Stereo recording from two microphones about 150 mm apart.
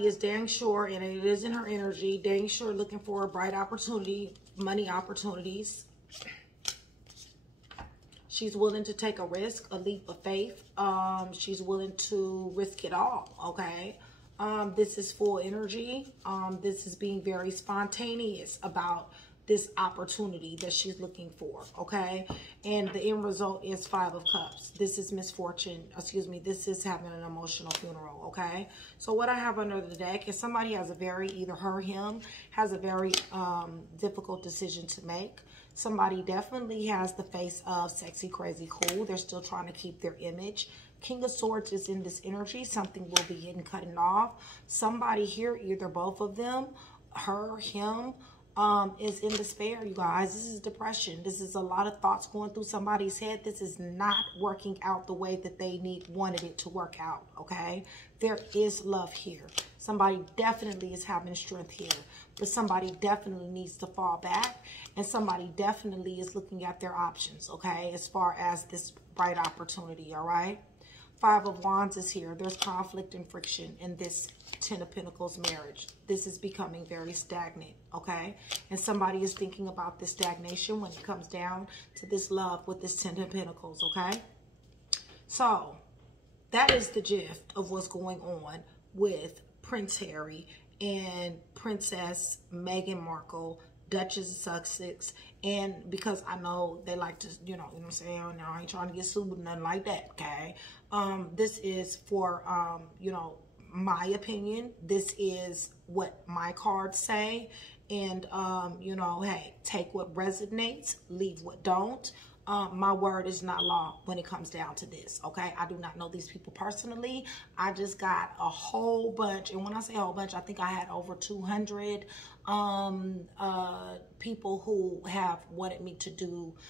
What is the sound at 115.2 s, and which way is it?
A woman's voice, 10° right (ahead or behind).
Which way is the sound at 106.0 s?
5° right (ahead or behind).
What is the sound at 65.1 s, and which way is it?
A woman's voice, 10° right (ahead or behind).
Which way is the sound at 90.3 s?
55° right (ahead or behind).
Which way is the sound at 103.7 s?
5° right (ahead or behind).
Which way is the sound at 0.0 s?
5° right (ahead or behind).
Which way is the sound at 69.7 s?
10° right (ahead or behind).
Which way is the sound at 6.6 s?
50° right (ahead or behind).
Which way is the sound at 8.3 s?
10° right (ahead or behind).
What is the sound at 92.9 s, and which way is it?
Speech, 10° right (ahead or behind).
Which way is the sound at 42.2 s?
10° right (ahead or behind).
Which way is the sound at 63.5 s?
15° right (ahead or behind).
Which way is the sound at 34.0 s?
10° right (ahead or behind).